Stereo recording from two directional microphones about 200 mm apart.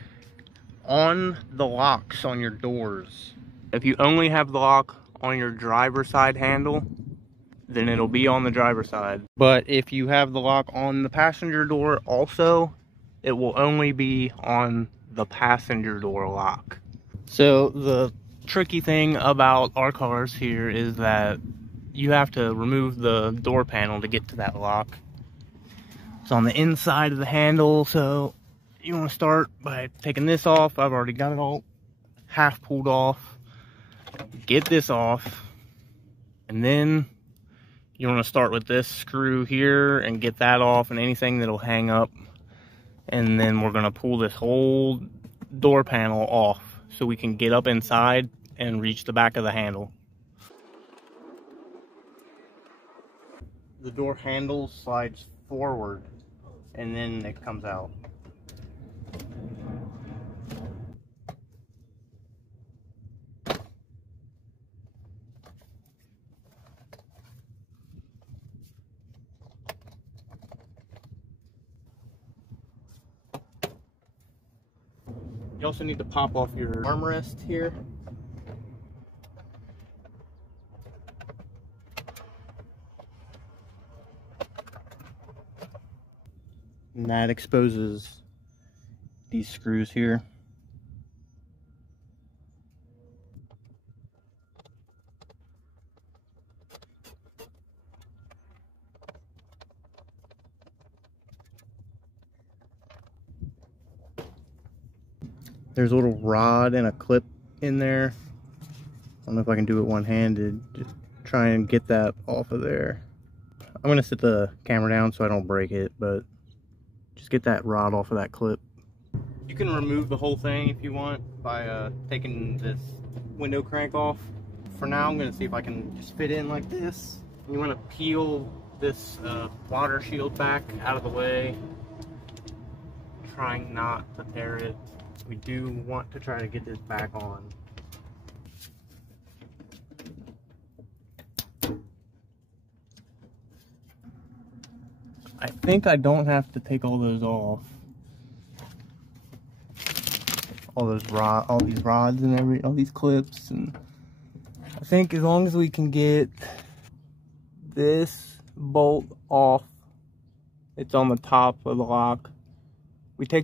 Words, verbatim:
on the locks on your doors. If you only have the lock on your driver's side handle, then it'll be on the driver's side. But if you have the lock on the passenger door also, it will only be on the passenger door lock. So the tricky thing about our cars here is that you have to remove the door panel to get to that lock. It's on the inside of the handle, so you want to start by taking this off. I've already got it all half pulled off. Get this off, and then you want to start with this screw here and get that off and anything that'll hang up, and then we're going to pull this whole door panel off so we can get up inside and reach the back of the handle. The door handle slides forward and then it comes out. You also need to pop off your armrest here. And that exposes these screws here. There's a little rod and a clip in there. I don't know if I can do it one-handed. Just try and get that off of there. I'm gonna set the camera down so I don't break it, but just get that rod off of that clip. You can remove the whole thing if you want by uh, taking this window crank off. For now, I'm gonna see if I can just fit in like this. You wanna peel this uh, water shield back out of the way, trying not to tear it. We do want to try to get this back on. I think I don't have to take all those off. All those rod, all these rods and every, all these clips, and I think as long as we can get this bolt off, it's on the top of the lock. We take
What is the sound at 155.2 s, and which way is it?
Speech, 25° left (ahead or behind).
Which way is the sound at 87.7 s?
20° left (ahead or behind).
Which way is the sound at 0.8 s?
10° left (ahead or behind).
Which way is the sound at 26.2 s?
Centre (ahead or behind).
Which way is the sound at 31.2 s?
25° left (ahead or behind).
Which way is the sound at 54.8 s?
5° left (ahead or behind).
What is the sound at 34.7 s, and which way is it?
Speech, 5° left (ahead or behind).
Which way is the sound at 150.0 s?
45° left (ahead or behind).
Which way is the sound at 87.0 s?
45° left (ahead or behind).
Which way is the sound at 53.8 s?
30° left (ahead or behind).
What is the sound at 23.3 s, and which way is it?
Speech, centre (ahead or behind).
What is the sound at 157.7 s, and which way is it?
Speech, 10° left (ahead or behind).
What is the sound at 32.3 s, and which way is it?
Speech, 15° left (ahead or behind).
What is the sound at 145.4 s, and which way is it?
Speech, 20° right (ahead or behind).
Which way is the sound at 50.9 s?
Centre (ahead or behind).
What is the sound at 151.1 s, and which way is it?
Speech, 10° right (ahead or behind).